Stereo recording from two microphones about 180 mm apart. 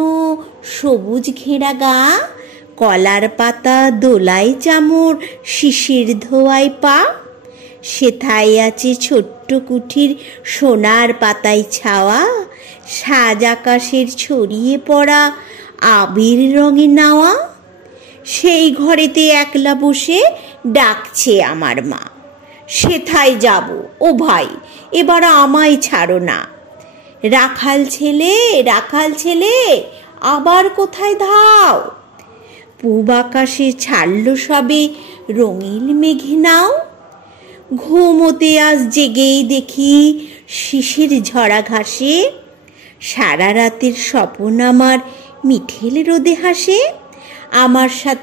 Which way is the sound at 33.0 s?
50° right (ahead or behind).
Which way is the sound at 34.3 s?
35° right (ahead or behind).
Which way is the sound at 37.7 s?
40° right (ahead or behind).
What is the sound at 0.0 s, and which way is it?
Speech, 30° right (ahead or behind).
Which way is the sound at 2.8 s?
50° right (ahead or behind).